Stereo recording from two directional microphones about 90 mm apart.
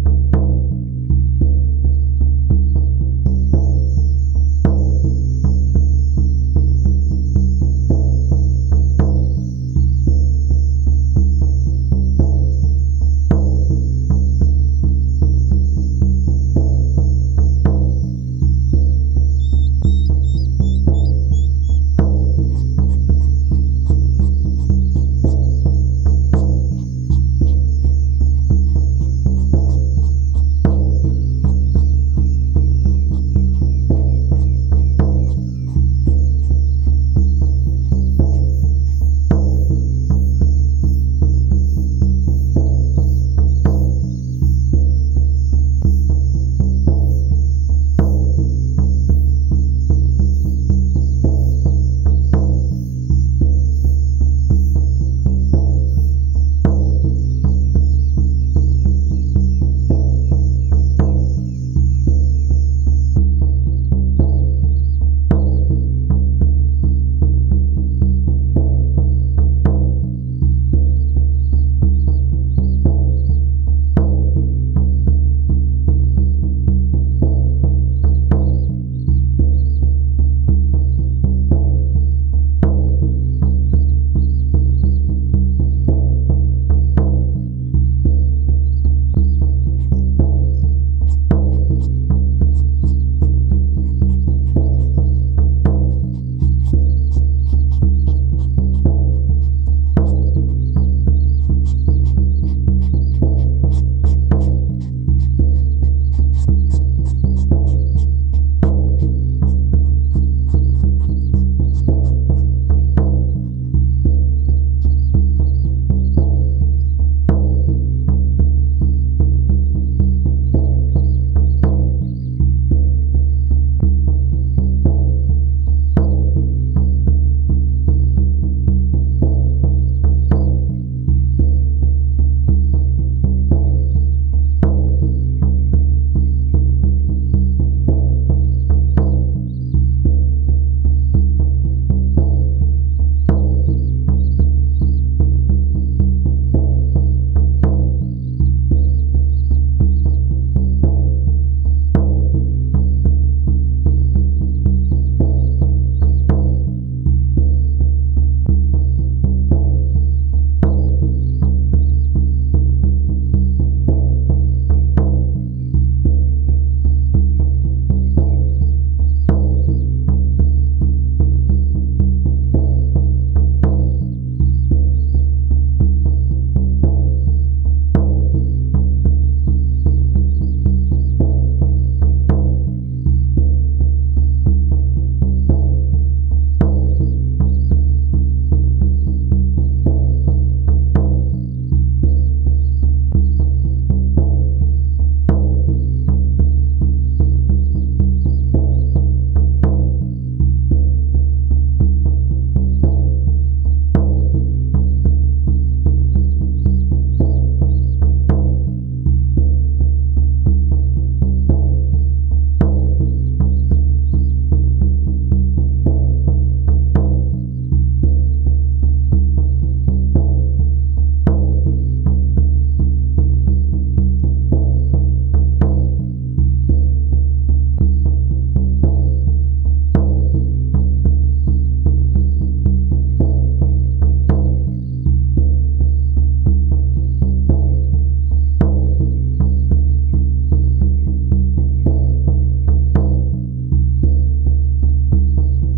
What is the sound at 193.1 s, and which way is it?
Music, centre (ahead or behind).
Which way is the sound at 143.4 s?
10° left (ahead or behind).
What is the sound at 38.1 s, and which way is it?
Music, centre (ahead or behind).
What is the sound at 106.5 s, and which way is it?
Music, centre (ahead or behind).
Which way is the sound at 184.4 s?
5° left (ahead or behind).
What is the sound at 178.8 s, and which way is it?
Music, centre (ahead or behind).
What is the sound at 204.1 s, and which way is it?
Music, 5° left (ahead or behind).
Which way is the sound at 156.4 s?
5° left (ahead or behind).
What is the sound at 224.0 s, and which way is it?
Music, centre (ahead or behind).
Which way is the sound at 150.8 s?
Centre (ahead or behind).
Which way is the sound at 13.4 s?
Centre (ahead or behind).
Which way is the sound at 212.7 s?
5° left (ahead or behind).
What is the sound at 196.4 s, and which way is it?
Music, centre (ahead or behind).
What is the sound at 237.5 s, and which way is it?
Music, centre (ahead or behind).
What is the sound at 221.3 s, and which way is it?
Music, 5° left (ahead or behind).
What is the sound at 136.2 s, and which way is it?
Music, 10° left (ahead or behind).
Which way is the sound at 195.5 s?
10° left (ahead or behind).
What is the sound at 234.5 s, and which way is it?
Music, 5° left (ahead or behind).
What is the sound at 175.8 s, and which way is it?
Music, 5° left (ahead or behind).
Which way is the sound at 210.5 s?
Centre (ahead or behind).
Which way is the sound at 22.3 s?
Centre (ahead or behind).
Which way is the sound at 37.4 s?
15° right (ahead or behind).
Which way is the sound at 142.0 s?
10° left (ahead or behind).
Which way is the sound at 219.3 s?
5° left (ahead or behind).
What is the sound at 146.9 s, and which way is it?
Music, 10° left (ahead or behind).